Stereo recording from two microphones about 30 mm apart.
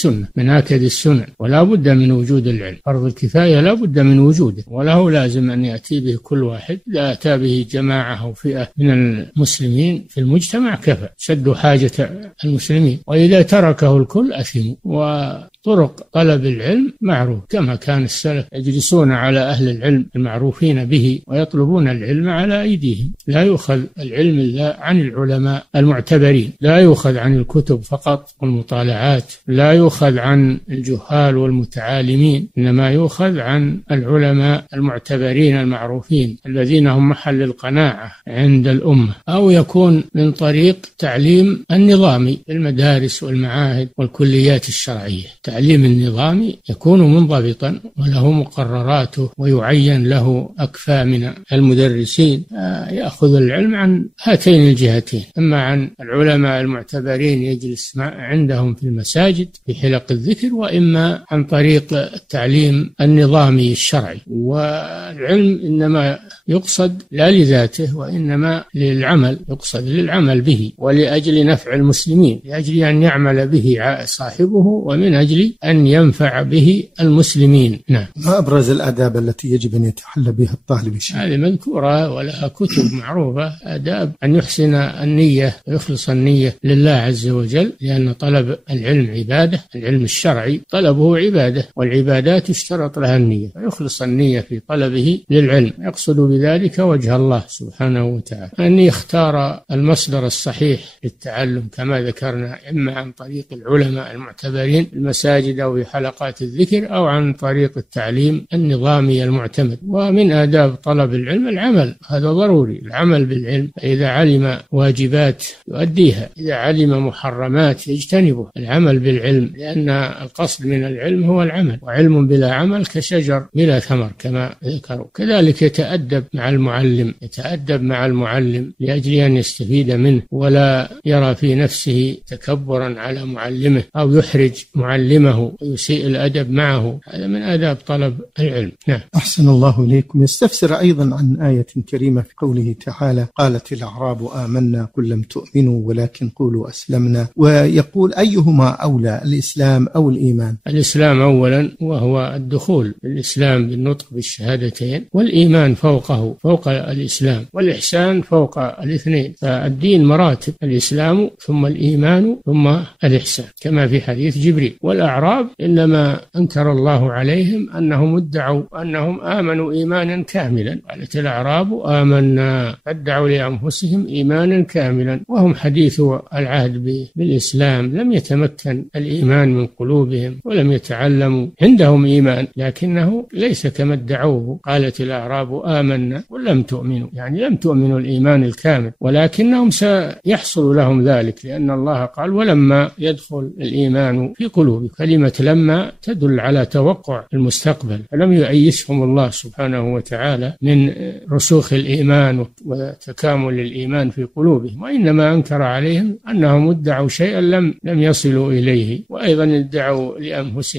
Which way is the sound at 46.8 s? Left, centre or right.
Centre.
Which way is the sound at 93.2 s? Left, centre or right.
Centre.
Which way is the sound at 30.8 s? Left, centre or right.
Right.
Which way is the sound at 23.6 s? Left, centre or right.
Centre.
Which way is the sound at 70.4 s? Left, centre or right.
Centre.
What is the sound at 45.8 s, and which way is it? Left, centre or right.
Speech, centre.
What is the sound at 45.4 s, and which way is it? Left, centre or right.
Speech, centre.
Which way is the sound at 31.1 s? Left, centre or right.
Centre.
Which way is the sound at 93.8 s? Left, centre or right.
Centre.